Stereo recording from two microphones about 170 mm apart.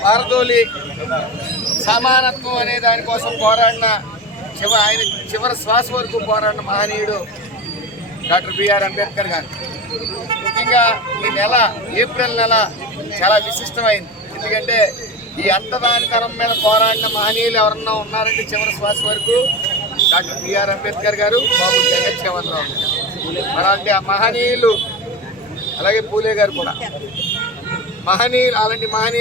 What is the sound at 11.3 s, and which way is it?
Speech, 35° left (ahead or behind).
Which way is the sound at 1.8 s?
35° left (ahead or behind).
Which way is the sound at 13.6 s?
35° left (ahead or behind).